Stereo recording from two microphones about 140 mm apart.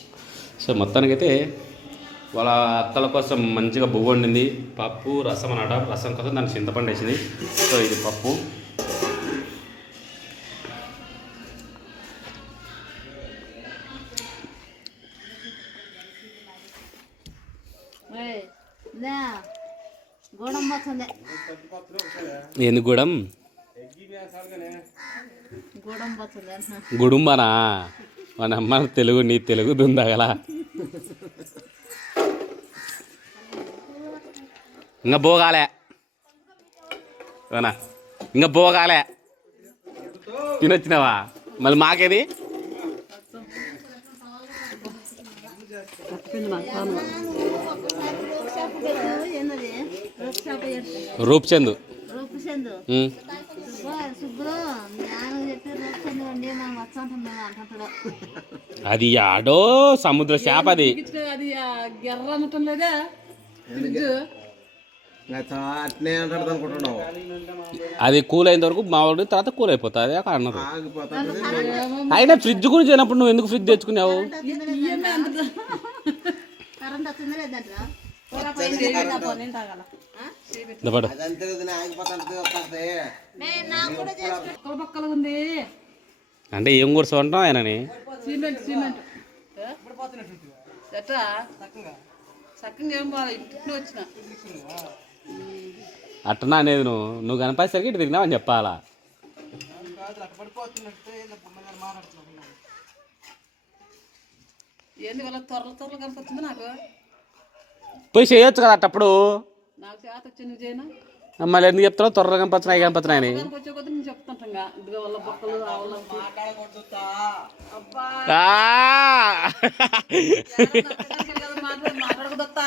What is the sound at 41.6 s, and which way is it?
Speech, 35° right (ahead or behind).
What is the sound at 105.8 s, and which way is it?
Speech, 90° right.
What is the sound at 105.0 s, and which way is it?
Speech, 70° right (ahead or behind).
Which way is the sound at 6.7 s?
25° right (ahead or behind).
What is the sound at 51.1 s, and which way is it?
Speech, 45° right (ahead or behind).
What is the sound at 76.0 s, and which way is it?
Laughter, 35° right (ahead or behind).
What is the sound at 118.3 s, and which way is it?
Speech, 10° right (ahead or behind).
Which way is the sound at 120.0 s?
40° right (ahead or behind).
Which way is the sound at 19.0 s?
15° right (ahead or behind).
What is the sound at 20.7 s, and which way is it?
Speech, 15° right (ahead or behind).